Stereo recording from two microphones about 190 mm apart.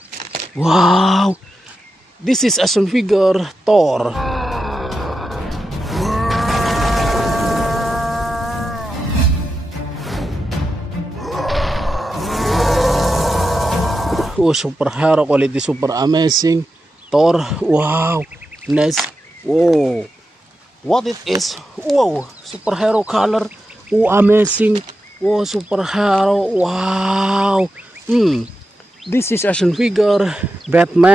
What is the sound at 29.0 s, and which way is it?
Speech, 15° left (ahead or behind).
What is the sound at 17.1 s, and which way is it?
Speech, centre (ahead or behind).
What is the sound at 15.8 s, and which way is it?
Speech, 20° right (ahead or behind).